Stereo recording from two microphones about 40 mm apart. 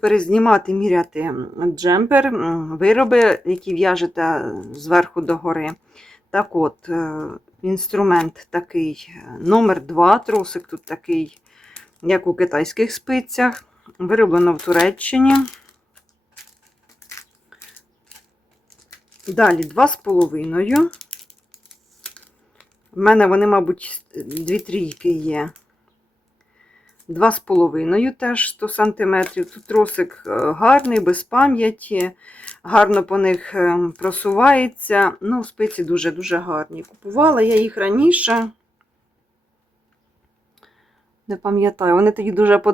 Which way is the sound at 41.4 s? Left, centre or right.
Right.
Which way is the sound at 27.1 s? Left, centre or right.
Left.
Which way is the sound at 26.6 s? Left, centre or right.
Left.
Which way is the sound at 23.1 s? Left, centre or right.
Left.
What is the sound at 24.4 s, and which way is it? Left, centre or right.
Speech, left.